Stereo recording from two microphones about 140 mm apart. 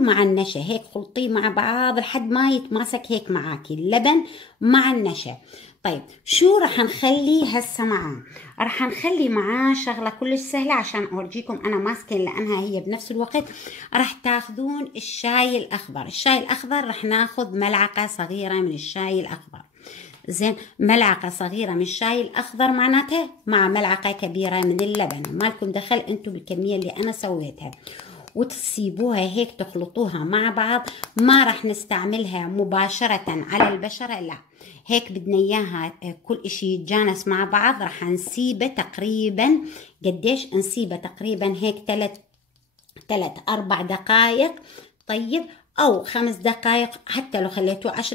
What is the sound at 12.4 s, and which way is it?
Speech, 30° left (ahead or behind).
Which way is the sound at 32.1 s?
40° left (ahead or behind).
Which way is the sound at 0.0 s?
35° left (ahead or behind).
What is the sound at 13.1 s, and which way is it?
Speech, 50° left (ahead or behind).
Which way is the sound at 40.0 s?
45° left (ahead or behind).